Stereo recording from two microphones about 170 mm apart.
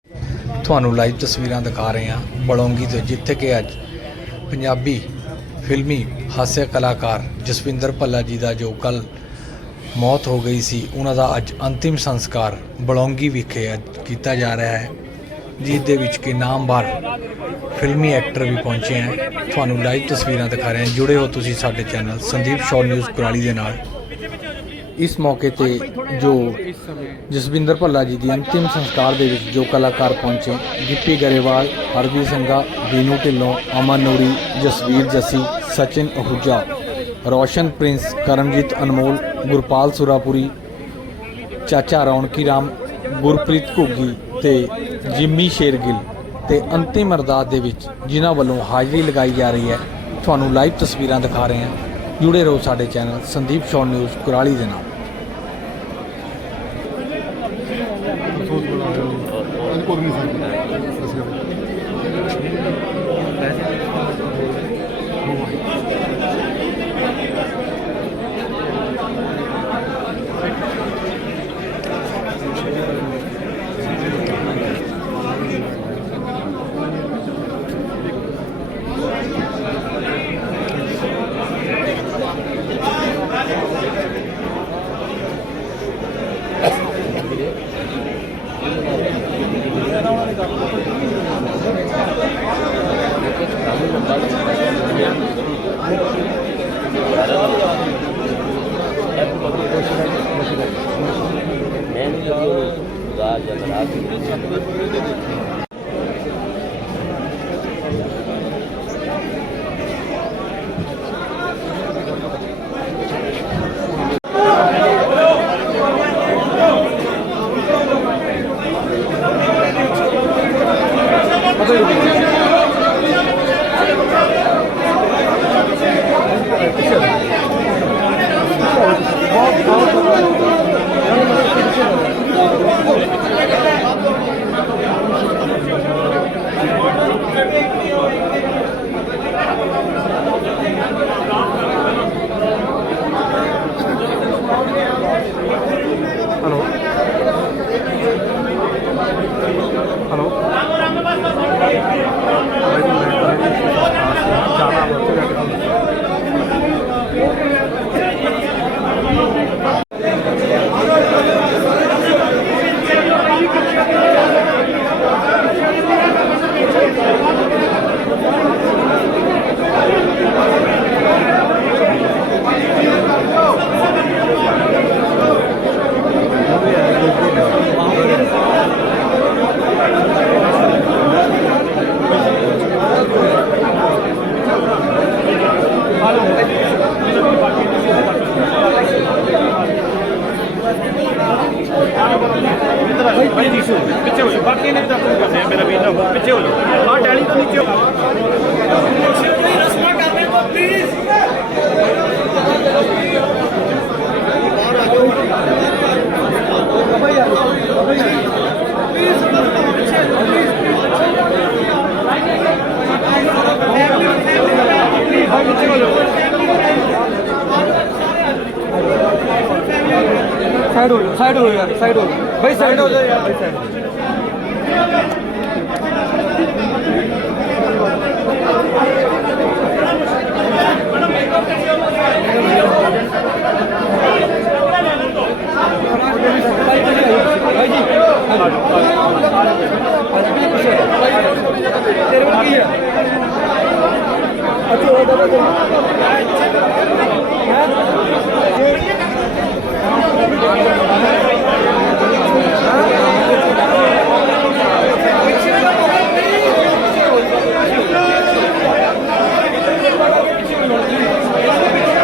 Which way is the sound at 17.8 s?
Centre (ahead or behind).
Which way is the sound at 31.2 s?
15° left (ahead or behind).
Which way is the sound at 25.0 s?
20° left (ahead or behind).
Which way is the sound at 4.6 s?
5° left (ahead or behind).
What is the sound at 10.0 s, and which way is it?
Speech, centre (ahead or behind).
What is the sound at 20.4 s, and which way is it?
Speech, centre (ahead or behind).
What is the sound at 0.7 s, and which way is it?
A man's voice, 10° left (ahead or behind).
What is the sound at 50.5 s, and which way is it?
A man's voice, 30° left (ahead or behind).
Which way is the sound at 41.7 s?
30° left (ahead or behind).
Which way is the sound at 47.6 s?
30° left (ahead or behind).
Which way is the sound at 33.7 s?
20° left (ahead or behind).